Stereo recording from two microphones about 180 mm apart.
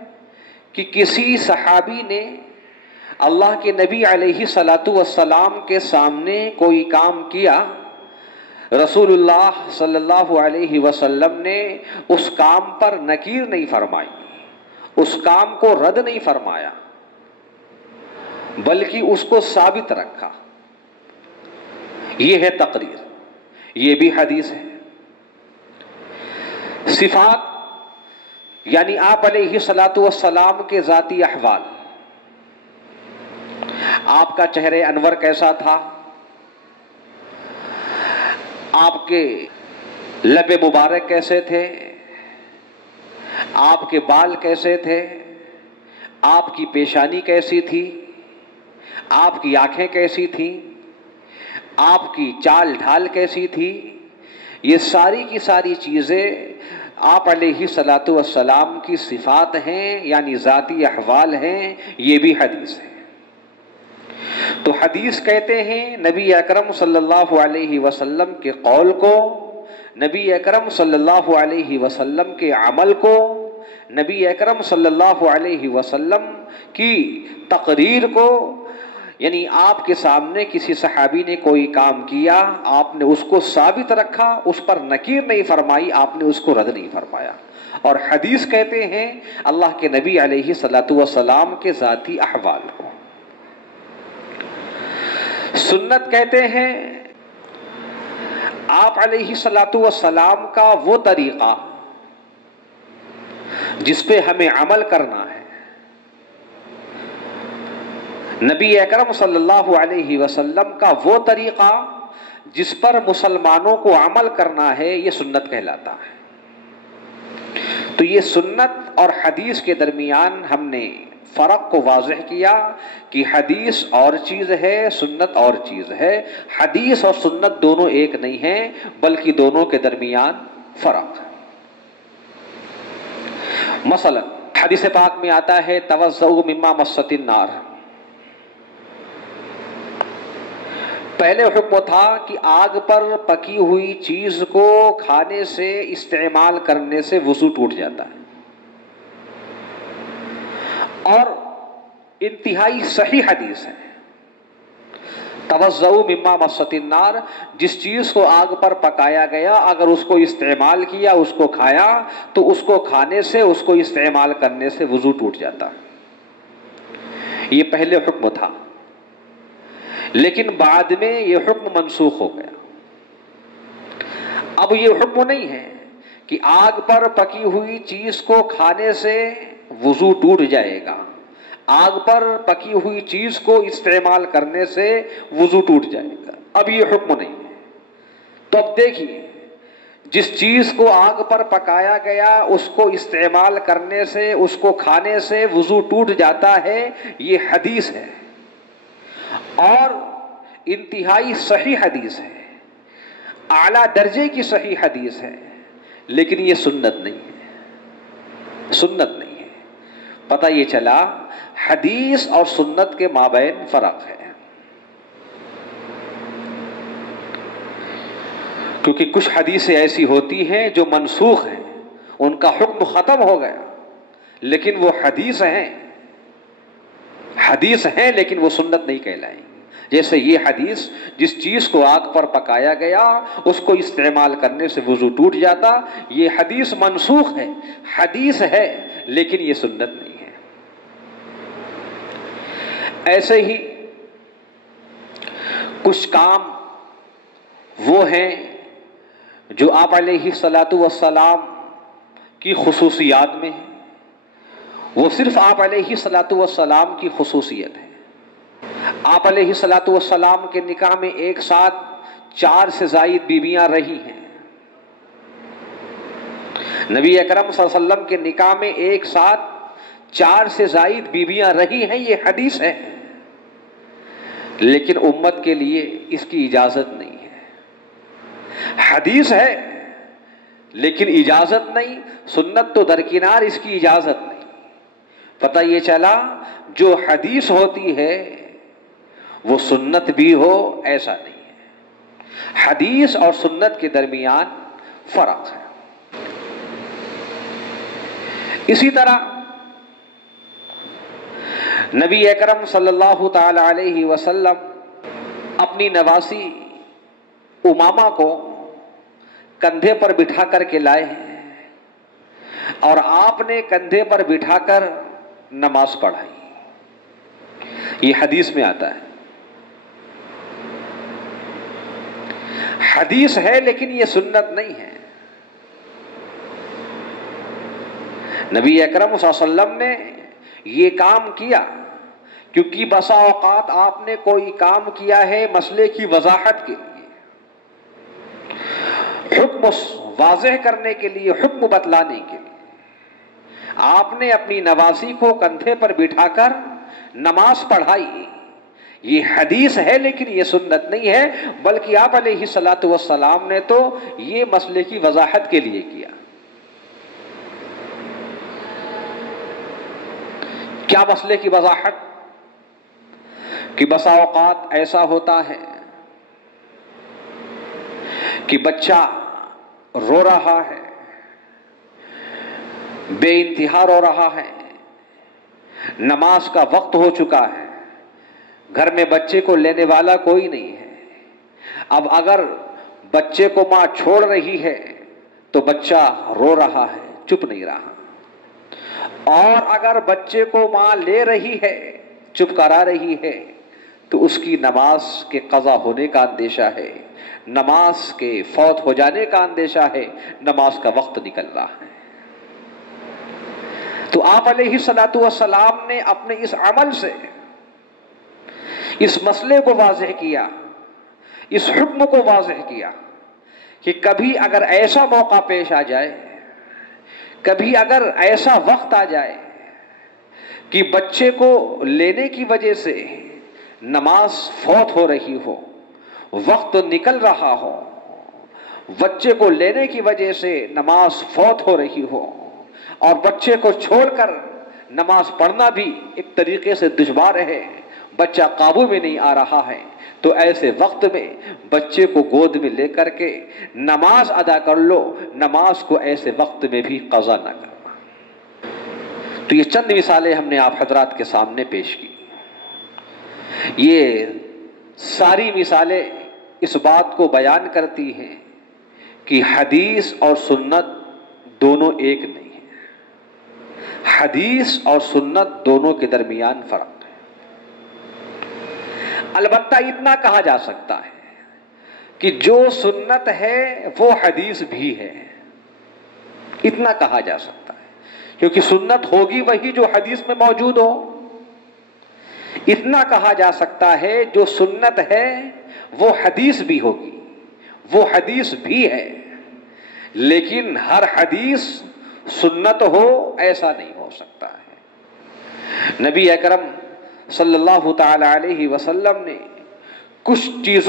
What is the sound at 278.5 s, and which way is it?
A man's voice, 55° left (ahead or behind).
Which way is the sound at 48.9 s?
55° left (ahead or behind).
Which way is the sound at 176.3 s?
55° left (ahead or behind).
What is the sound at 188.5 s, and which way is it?
A man's voice, 55° left (ahead or behind).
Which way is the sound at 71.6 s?
55° left (ahead or behind).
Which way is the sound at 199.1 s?
60° left (ahead or behind).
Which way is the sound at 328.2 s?
55° left (ahead or behind).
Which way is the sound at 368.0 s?
55° left (ahead or behind).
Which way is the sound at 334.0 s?
55° left (ahead or behind).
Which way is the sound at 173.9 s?
55° left (ahead or behind).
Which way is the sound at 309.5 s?
55° left (ahead or behind).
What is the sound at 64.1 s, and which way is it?
A man's voice, 55° left (ahead or behind).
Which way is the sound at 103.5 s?
55° left (ahead or behind).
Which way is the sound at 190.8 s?
55° left (ahead or behind).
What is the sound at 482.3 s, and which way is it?
A man's voice, 60° left (ahead or behind).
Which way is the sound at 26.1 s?
55° left (ahead or behind).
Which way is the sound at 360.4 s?
60° left (ahead or behind).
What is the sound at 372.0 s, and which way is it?
Vehicle, 60° left (ahead or behind).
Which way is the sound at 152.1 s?
55° left (ahead or behind).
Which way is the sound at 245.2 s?
55° left (ahead or behind).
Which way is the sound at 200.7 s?
55° left (ahead or behind).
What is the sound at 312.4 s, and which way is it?
A man's voice, 55° left (ahead or behind).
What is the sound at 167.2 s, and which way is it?
Speech, 60° left (ahead or behind).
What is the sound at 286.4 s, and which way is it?
A man's voice, 55° left (ahead or behind).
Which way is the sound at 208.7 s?
60° left (ahead or behind).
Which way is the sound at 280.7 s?
60° left (ahead or behind).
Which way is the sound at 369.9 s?
55° left (ahead or behind).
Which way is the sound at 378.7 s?
55° left (ahead or behind).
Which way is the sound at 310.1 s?
50° left (ahead or behind).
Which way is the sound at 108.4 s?
60° left (ahead or behind).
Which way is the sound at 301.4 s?
55° left (ahead or behind).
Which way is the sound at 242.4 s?
55° left (ahead or behind).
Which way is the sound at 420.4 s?
55° left (ahead or behind).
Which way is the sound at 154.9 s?
55° left (ahead or behind).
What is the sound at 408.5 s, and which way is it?
A man's voice, 55° left (ahead or behind).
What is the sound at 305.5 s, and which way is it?
A man's voice, 55° left (ahead or behind).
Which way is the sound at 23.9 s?
55° left (ahead or behind).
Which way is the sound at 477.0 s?
55° left (ahead or behind).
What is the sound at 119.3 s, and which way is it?
A man's voice, 55° left (ahead or behind).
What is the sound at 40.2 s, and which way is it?
A man's voice, 60° left (ahead or behind).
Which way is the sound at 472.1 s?
55° left (ahead or behind).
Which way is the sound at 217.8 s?
60° left (ahead or behind).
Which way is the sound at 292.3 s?
55° left (ahead or behind).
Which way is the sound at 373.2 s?
55° left (ahead or behind).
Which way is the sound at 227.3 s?
55° left (ahead or behind).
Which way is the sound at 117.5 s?
55° left (ahead or behind).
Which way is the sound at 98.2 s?
55° left (ahead or behind).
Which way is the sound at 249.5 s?
60° left (ahead or behind).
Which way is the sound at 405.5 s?
55° left (ahead or behind).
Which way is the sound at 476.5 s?
55° left (ahead or behind).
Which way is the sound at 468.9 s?
55° left (ahead or behind).